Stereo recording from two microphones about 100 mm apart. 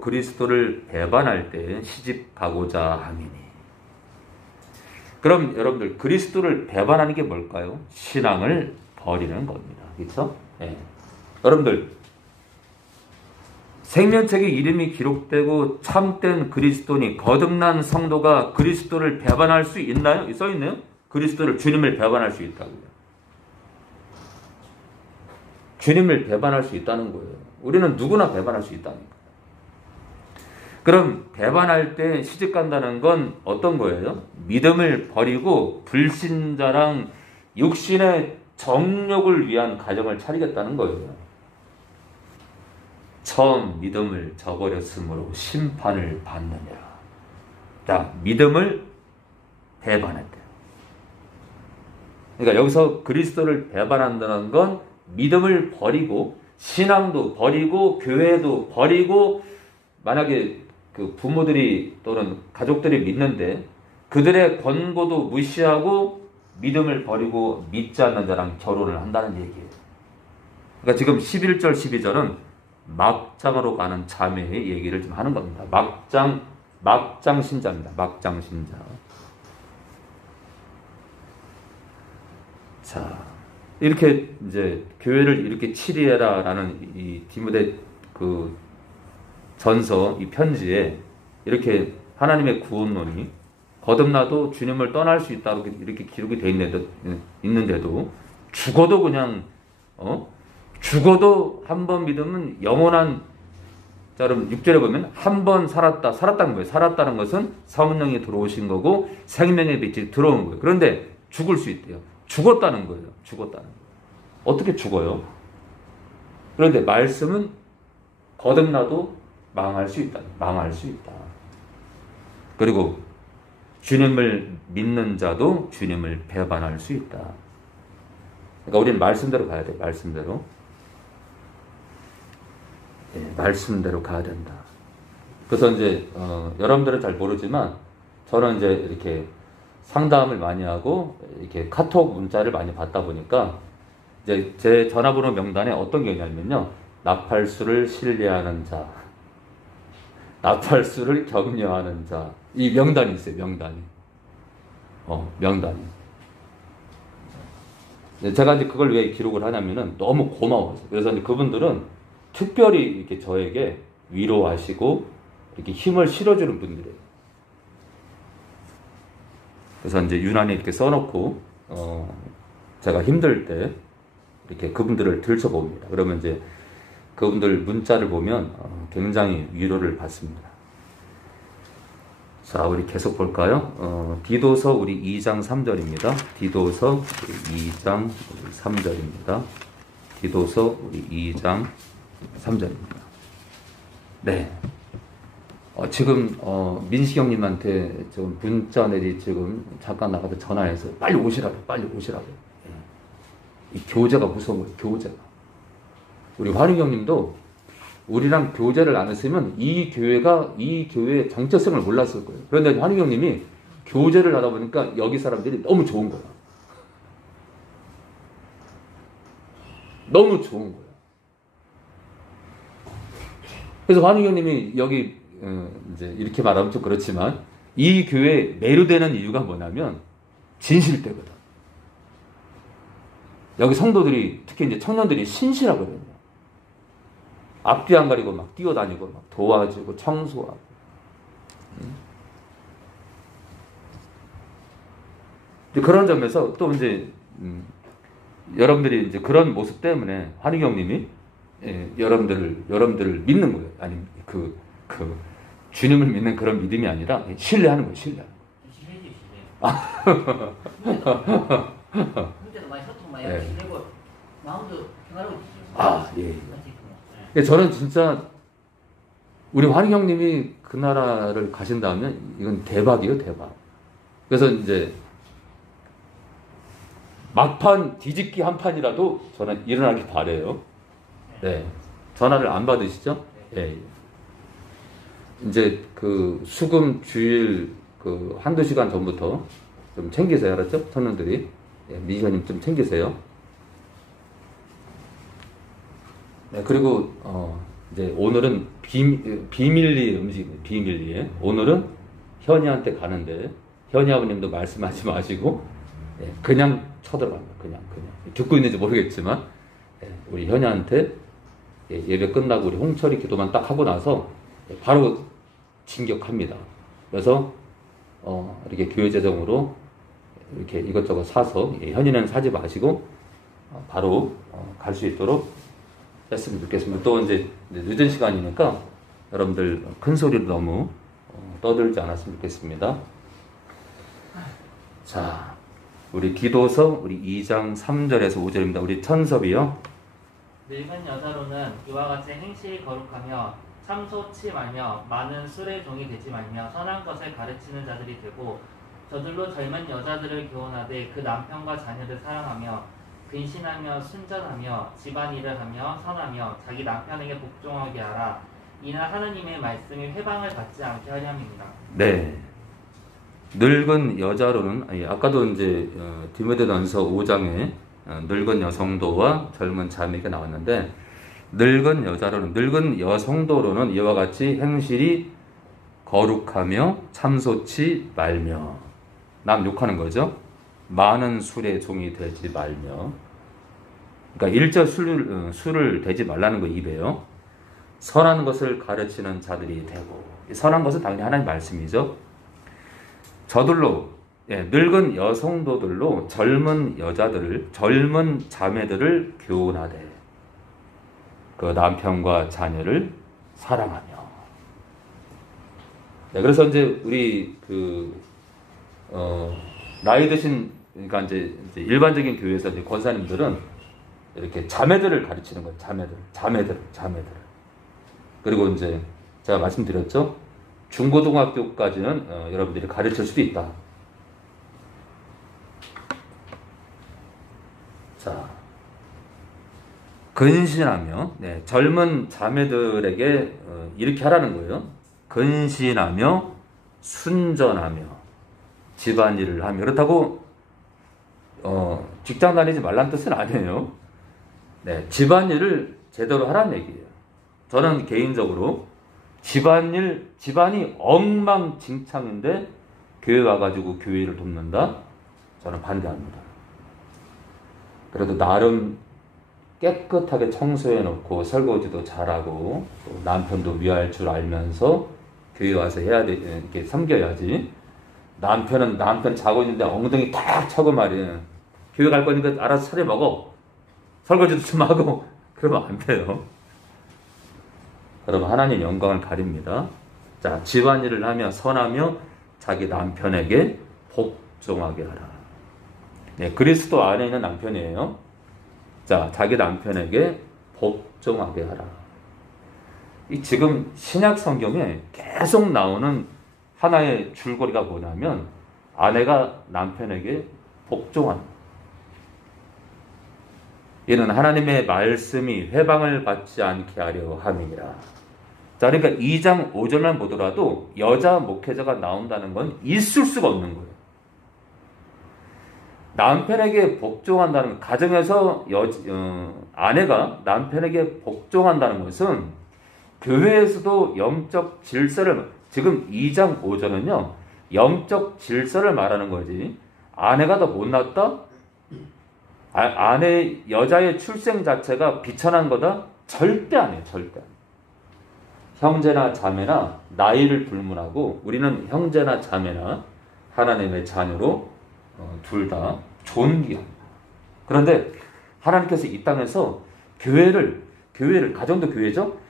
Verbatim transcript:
그리스도를 배반할 때 시집가고자 함이니. 그럼 여러분들 그리스도를 배반하는 게 뭘까요? 신앙을 버리는 겁니다. 그렇죠? 네. 여러분들 생명책에 이름이 기록되고 참된 그리스도니 거듭난 성도가 그리스도를 배반할 수 있나요? 써있네요. 그리스도를 주님을 배반할 수 있다고요. 주님을 배반할 수 있다는 거예요. 우리는 누구나 배반할 수 있다는 거예요. 그럼 배반할 때 시집간다는 건 어떤 거예요? 믿음을 버리고 불신자랑 육신의 정욕을 위한 가정을 차리겠다는 거예요. 처음 믿음을 저버렸으므로 심판을 받느니라. 자, 믿음을 배반했대요. 그러니까 여기서 그리스도를 배반한다는 건 믿음을 버리고 신앙도 버리고 교회도 버리고, 만약에 그 부모들이 또는 가족들이 믿는데 그들의 권고도 무시하고 믿음을 버리고 믿지 않는 자랑 결혼을 한다는 얘기예요. 그러니까 지금 십일 절 십이 절은 막장으로 가는 자매의 얘기를 좀 하는 겁니다. 막장, 막장 신자입니다. 막장 신자. 자, 이렇게 이제 교회를 이렇게 치리해라라는 이 디모데 그 전서 이 편지에 이렇게 하나님의 구원론이 거듭나도 주님을 떠날 수 있다고 이렇게 기록이 되어 있는데도, 있는데도 죽어도 그냥 어 죽어도 한 번 믿으면 영원한. 자, 여러분 육 절에 보면 한 번 살았다. 살았다는 거예요. 살았다는 것은 성령이 들어오신 거고 생명의 빛이 들어온 거예요. 그런데 죽을 수 있대요. 죽었다는 거예요. 죽었다는 거예요. 어떻게 죽어요? 그런데 말씀은 거듭나도 망할 수 있다. 망할 수 있다. 그리고 주님을 믿는 자도 주님을 배반할 수 있다. 그러니까 우리는 말씀대로 가야 돼. 말씀대로. 예, 말씀대로 가야 된다. 그래서 이제 어, 여러분들은 잘 모르지만 저는 이제 이렇게 상담을 많이 하고 이렇게 카톡 문자를 많이 받다 보니까 이제 제 전화번호 명단에 어떤 게 있냐면요, 나팔수를 신뢰하는 자, 나팔수를 격려하는 자, 이 명단이 있어요. 명단이. 어, 명단이. 제가 이제 그걸 왜 기록을 하냐면은 너무 고마워서. 그래서 이제 그분들은 특별히 이렇게 저에게 위로하시고 이렇게 힘을 실어주는 분들이에요. 그래서 이제 유난히 이렇게 써놓고 어, 제가 힘들 때 이렇게 그분들을 들춰봅니다. 그러면 이제 그분들 문자를 보면 어, 굉장히 위로를 받습니다. 자, 우리 계속 볼까요? 어, 디도서 우리 이 장 삼 절입니다. 디도서 우리 이 장 삼 절입니다. 디도서 우리 이 장 삼 절입니다. 네. 어, 지금 어, 민식 형님한테 좀 문자들이 지금 잠깐 나가서 전화해서 빨리 오시라고, 빨리 오시라고. 예. 이 교제가 무서워요. 교제가. 우리 환희 형님도 우리랑 교제를 안 했으면 이 교회가 이 교회의 정체성을 몰랐을 거예요. 그런데 환희 형님이 교제를 하다 보니까 여기 사람들이 너무 좋은 거야. 너무 좋은 거야. 그래서 환희 형님이 여기 어, 이제 이렇게 말하면 좀 그렇지만 이 교회에 매료되는 이유가 뭐냐면 진실되거든. 여기 성도들이 특히 이제 청년들이 신실하거든요. 앞뒤 안 가리고 막 뛰어다니고 막 도와주고 청소하고. 음. 그런 점에서 또 이제 음, 여러분들이 이제 그런 모습 때문에 환희 형님이 예, 여러분들을 여러분들을 믿는 거예요. 아니 그 그 주님을 믿는 그런 믿음이 아니라 신뢰하는 거예요. 신뢰하는 거예요. 신뢰죠, 신뢰. 그때도 많이 소통 많이 하고 신뢰고 마음도 평화로워지죠. 아, 예. 예. 저는 진짜 우리 환희 형님이 그 나라를 가신다면 이건 대박이에요, 대박. 그래서 이제 막판 뒤집기 한 판이라도 저는 일어나길 바래요. 네. 전화를 안 받으시죠? 예. 이제 그 수금 주일 그 한두 시간 전부터 좀 챙기세요. 알았죠? 선원들이. 예, 미시아님 좀 챙기세요. 네, 그리고 어 이제 오늘은 비, 비밀리 음식, 비밀리에 오늘은 현이한테 가는데 현이 아버님도 말씀하지 마시고 예, 그냥 쳐들어갑니다. 그냥 그냥 듣고 있는지 모르겠지만 예, 우리 현이한테 예, 예배 끝나고 우리 홍철이 기도만 딱 하고 나서 예, 바로 진격합니다. 그래서 어, 이렇게 교회 재정으로 이렇게 이것저것 사서 예, 현이는 사지 마시고 어, 바로 어, 갈 수 있도록 했으면 좋겠습니다. 또 이제 늦은 시간이니까 여러분들 큰 소리로 너무 어, 떠들지 않았으면 좋겠습니다. 자, 우리 기도서 우리 이 장 삼 절에서 오 절입니다. 우리 천섭이요. 늙은 여자로는 이와 같이 행실이 거룩하며 참소치 말며 많은 술의 종이 되지 말며 선한 것을 가르치는 자들이 되고 저들로 젊은 여자들을 교훈하되 그 남편과 자녀를 사랑하며 근신하며 순전하며 집안일을 하며 선하며 자기 남편에게 복종하게 하라. 이는 하느님의 말씀이 회방을 받지 않게 하려 함입니다. 네. 늙은 여자로는 아니, 아까도 이제 어, 디모데전서 오 장에 어, 늙은 여성도와 젊은 자매가 나왔는데 늙은 여자로는 늙은 여성도로는 이와 같이 행실이 거룩하며 참소치 말며 남 욕하는 거죠. 많은 술의 종이 되지 말며 그러니까 일절 술을, 술을 대지 말라는 거 입에요. 선한 것을 가르치는 자들이 되고 선한 것은 당연히 하나님 말씀이죠. 저들로 예, 늙은 여성도들로 젊은 여자들을 젊은 자매들을 교훈하되 그 남편과 자녀를 사랑하며 네, 그래서 이제 우리 그 어, 나이 드신 그러니까 이제, 이제 일반적인 교회에서 이제 권사님들은 이렇게 자매들을 가르치는 거예요. 자매들, 자매들, 자매들. 그리고 이제 제가 말씀드렸죠. 중고등학교까지는 어, 여러분들이 가르칠 수도 있다. 자, 근신하며 네, 젊은 자매들에게 어, 이렇게 하라는 거예요. 근신하며 순전하며 집안일을 하며 그렇다고 어, 직장 다니지 말라는 뜻은 아니에요. 네, 집안일을 제대로 하라는 얘기예요. 저는 개인적으로 집안일, 집안이 엉망진창인데 교회 와가지고 교회를 돕는다? 저는 반대합니다. 그래도 나름 깨끗하게 청소해놓고 설거지도 잘하고 또 남편도 위할 줄 알면서 교회 와서 해야 돼, 이렇게 섬겨야지. 남편은 남편 자고 있는데 엉덩이 탁 차고 말이에요. 교회 갈 거니까 알아서 차려 먹어. 설거지도 좀 하고. 그러면 안 돼요. 여러분, 하나님 영광을 가립니다. 자, 집안일을 하며 선하며 자기 남편에게 복종하게 하라. 네, 그리스도 안에 있는 남편이에요. 자, 자기 남편에게 복종하게 하라. 이 지금 신약 성경에 계속 나오는 하나의 줄거리가 뭐냐면 아내가 남편에게 복종하는. 이는 하나님의 말씀이 회방을 받지 않게 하려 함이니라. 자, 그러니까 이 장 오 절만 보더라도 여자 목회자가 나온다는 건 있을 수가 없는 거예요. 남편에게 복종한다는, 가정에서 여, 어, 아내가 남편에게 복종한다는 것은 교회에서도 영적 질서를, 지금 이 장 오 절은요, 영적 질서를 말하는 거지. 아내가 더 못났다? 아, 아내, 여자의 출생 자체가 비천한 거다? 절대 아니에요, 절대. 형제나 자매나 나이를 불문하고 우리는 형제나 자매나 하나님의 자녀로 어, 둘 다 존귀합니다. 그런데 하나님께서 이 땅에서 교회를, 교회를, 가정도 교회죠?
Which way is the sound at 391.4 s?
Centre (ahead or behind).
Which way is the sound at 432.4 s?
15° right (ahead or behind).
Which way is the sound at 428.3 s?
25° right (ahead or behind).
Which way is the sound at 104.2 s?
15° right (ahead or behind).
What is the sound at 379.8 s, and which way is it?
Speech, centre (ahead or behind).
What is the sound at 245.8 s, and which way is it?
A man's voice, 10° right (ahead or behind).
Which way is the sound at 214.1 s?
40° right (ahead or behind).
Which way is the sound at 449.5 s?
10° right (ahead or behind).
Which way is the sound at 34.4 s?
5° left (ahead or behind).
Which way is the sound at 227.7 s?
15° right (ahead or behind).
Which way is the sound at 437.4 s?
10° right (ahead or behind).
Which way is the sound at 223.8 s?
60° right (ahead or behind).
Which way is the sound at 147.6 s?
35° right (ahead or behind).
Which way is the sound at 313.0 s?
55° right (ahead or behind).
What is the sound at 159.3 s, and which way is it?
Speech, 55° right (ahead or behind).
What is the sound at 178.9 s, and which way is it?
Speech, 35° right (ahead or behind).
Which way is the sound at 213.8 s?
25° right (ahead or behind).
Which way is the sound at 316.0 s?
90° right.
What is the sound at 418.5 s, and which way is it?
A man's voice, 35° right (ahead or behind).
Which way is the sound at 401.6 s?
15° right (ahead or behind).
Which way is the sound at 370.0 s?
30° right (ahead or behind).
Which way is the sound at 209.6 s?
45° right (ahead or behind).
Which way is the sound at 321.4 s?
70° right (ahead or behind).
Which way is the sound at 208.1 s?
35° right (ahead or behind).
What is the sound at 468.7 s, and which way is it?
Speech, 30° right (ahead or behind).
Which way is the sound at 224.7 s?
30° right (ahead or behind).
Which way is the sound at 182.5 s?
15° right (ahead or behind).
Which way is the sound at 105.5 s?
Centre (ahead or behind).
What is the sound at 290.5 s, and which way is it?
Speech, 50° right (ahead or behind).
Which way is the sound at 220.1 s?
60° right (ahead or behind).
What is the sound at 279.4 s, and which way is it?
Speech, 60° right (ahead or behind).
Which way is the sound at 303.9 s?
85° right.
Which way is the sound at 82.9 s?
5° right (ahead or behind).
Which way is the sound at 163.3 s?
60° right (ahead or behind).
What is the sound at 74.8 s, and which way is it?
Speech, 10° left (ahead or behind).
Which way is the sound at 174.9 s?
35° right (ahead or behind).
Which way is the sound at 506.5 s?
30° right (ahead or behind).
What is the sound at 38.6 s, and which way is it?
Speech, 25° right (ahead or behind).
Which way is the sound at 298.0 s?
65° right (ahead or behind).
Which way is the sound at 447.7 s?
Centre (ahead or behind).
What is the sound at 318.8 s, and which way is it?
Speech, 75° right (ahead or behind).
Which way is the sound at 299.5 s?
80° right.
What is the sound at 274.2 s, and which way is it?
A man's voice, 35° right (ahead or behind).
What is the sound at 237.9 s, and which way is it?
Speech, 30° right (ahead or behind).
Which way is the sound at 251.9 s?
20° right (ahead or behind).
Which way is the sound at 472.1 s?
40° right (ahead or behind).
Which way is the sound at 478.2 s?
35° right (ahead or behind).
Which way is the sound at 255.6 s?
15° right (ahead or behind).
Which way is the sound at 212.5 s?
45° right (ahead or behind).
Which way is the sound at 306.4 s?
55° right (ahead or behind).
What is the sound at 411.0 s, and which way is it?
Speech, 15° right (ahead or behind).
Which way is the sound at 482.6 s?
Centre (ahead or behind).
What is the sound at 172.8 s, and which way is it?
Speech, 35° right (ahead or behind).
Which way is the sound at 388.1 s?
35° right (ahead or behind).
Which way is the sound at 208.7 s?
55° right (ahead or behind).